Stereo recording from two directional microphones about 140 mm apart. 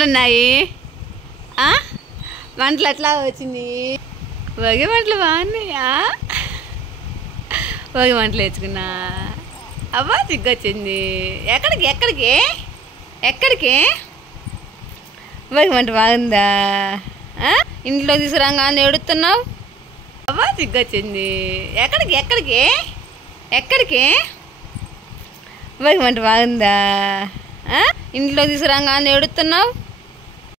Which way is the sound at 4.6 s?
10° right (ahead or behind).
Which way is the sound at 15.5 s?
5° left (ahead or behind).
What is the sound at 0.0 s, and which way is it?
Speech, 5° left (ahead or behind).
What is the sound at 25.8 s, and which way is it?
Speech, 5° left (ahead or behind).